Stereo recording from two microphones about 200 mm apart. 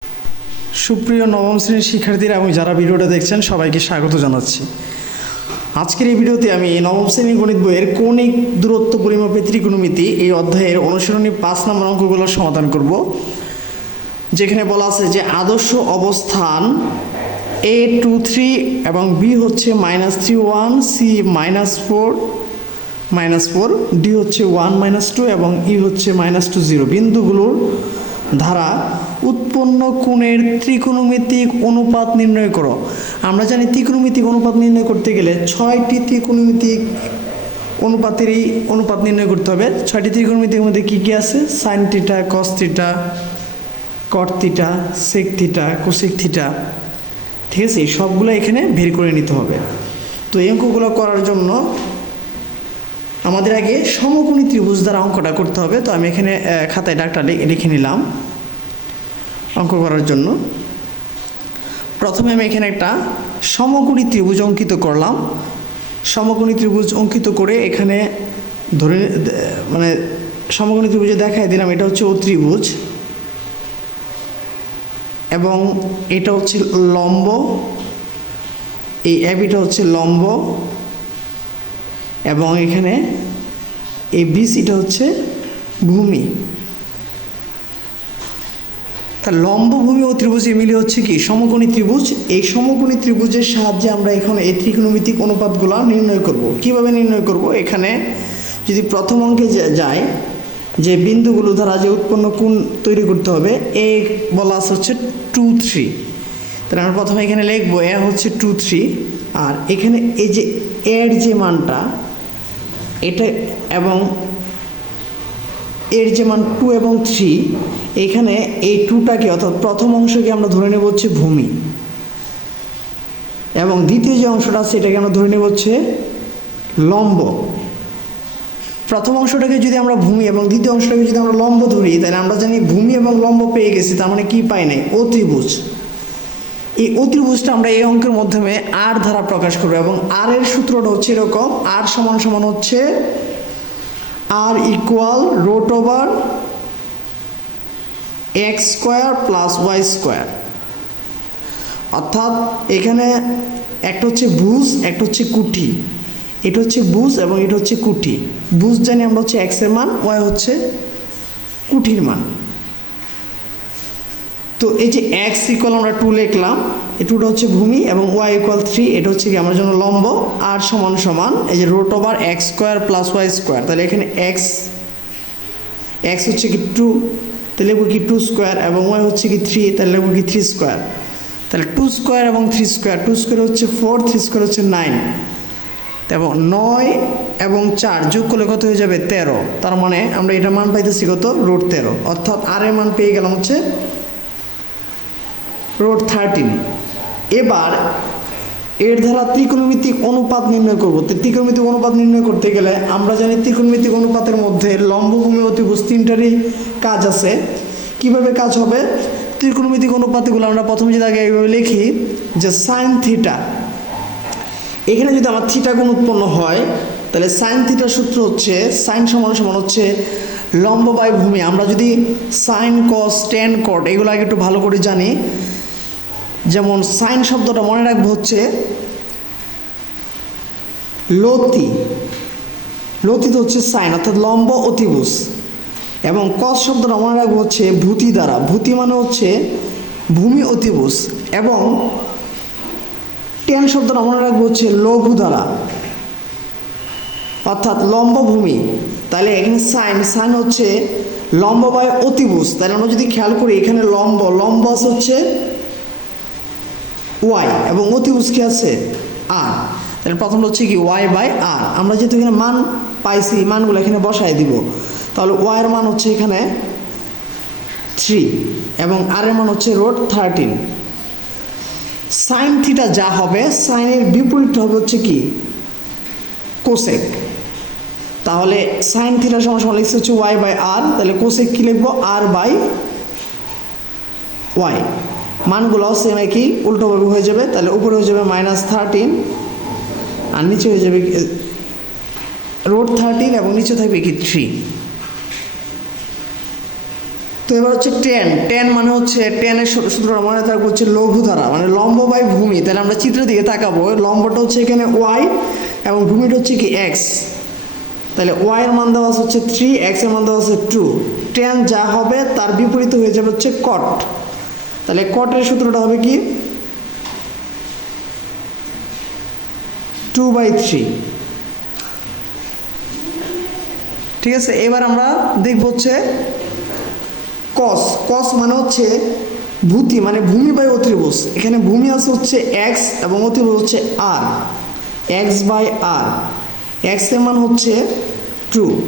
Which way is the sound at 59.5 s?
45° right (ahead or behind).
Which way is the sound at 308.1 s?
40° right (ahead or behind).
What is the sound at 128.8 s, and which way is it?
A man's voice, 45° right (ahead or behind).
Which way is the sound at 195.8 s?
40° right (ahead or behind).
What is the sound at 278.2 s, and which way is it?
A man's voice, 35° right (ahead or behind).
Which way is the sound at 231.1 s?
35° right (ahead or behind).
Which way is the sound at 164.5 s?
40° right (ahead or behind).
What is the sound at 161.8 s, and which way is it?
A woman's voice, 40° right (ahead or behind).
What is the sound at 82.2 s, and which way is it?
A man's voice, 40° right (ahead or behind).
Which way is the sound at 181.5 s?
45° right (ahead or behind).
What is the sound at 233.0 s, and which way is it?
A man's voice, 30° right (ahead or behind).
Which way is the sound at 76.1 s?
45° right (ahead or behind).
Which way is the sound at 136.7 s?
40° right (ahead or behind).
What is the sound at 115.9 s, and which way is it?
A woman's voice, 35° right (ahead or behind).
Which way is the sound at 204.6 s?
55° right (ahead or behind).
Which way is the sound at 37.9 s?
55° right (ahead or behind).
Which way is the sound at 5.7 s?
45° right (ahead or behind).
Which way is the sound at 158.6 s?
45° right (ahead or behind).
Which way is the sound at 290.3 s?
30° right (ahead or behind).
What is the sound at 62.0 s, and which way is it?
Speech, 55° right (ahead or behind).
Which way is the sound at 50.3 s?
45° right (ahead or behind).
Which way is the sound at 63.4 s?
40° right (ahead or behind).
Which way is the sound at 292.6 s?
35° right (ahead or behind).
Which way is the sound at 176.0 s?
40° right (ahead or behind).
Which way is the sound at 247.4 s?
35° right (ahead or behind).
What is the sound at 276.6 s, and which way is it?
A man's voice, 35° right (ahead or behind).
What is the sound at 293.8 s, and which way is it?
A man's voice, 50° right (ahead or behind).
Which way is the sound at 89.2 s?
50° right (ahead or behind).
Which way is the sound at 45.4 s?
35° right (ahead or behind).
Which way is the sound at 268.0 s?
35° right (ahead or behind).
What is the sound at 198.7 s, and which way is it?
A man's voice, 35° right (ahead or behind).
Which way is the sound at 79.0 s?
40° right (ahead or behind).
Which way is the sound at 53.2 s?
45° right (ahead or behind).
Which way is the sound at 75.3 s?
45° right (ahead or behind).